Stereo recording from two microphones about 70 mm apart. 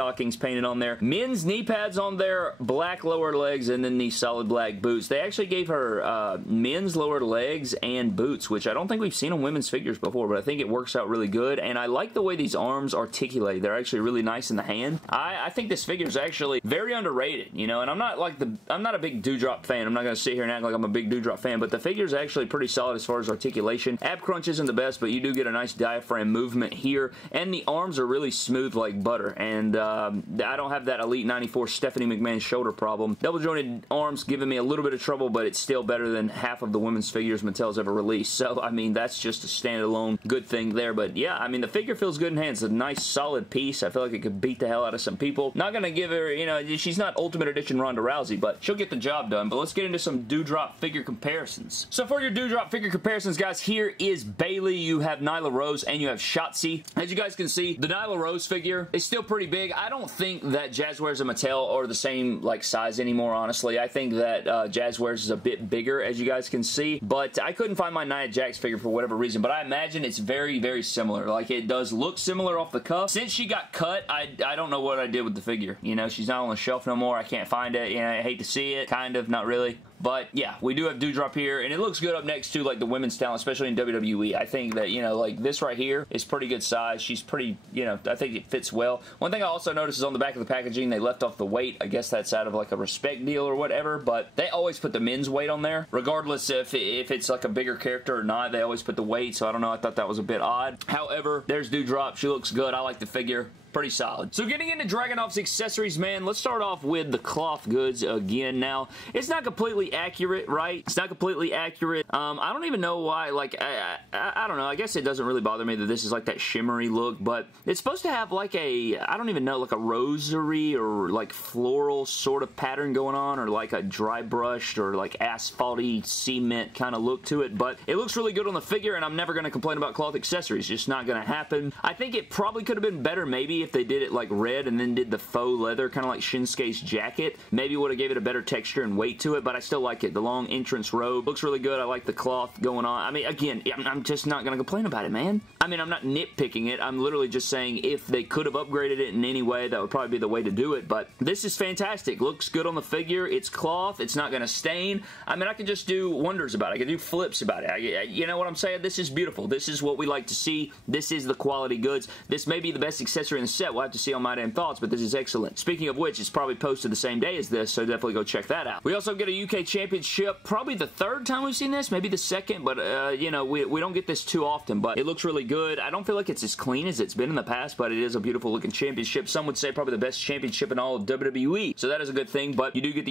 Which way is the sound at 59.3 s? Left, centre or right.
Right.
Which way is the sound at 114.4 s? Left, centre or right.
Centre.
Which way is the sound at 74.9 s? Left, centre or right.
Centre.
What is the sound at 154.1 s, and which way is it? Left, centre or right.
Speech, centre.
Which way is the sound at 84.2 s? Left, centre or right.
Centre.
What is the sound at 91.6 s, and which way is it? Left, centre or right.
Speech, centre.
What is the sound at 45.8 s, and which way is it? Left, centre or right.
Speech, centre.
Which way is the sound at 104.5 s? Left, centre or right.
Centre.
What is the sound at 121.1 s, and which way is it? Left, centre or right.
Speech, centre.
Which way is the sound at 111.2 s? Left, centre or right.
Centre.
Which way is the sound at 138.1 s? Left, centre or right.
Centre.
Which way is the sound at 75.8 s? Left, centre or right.
Centre.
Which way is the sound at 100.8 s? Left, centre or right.
Right.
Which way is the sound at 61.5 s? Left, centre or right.
Centre.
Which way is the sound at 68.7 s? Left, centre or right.
Centre.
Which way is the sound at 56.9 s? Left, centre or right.
Right.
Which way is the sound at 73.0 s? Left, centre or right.
Centre.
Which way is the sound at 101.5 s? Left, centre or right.
Centre.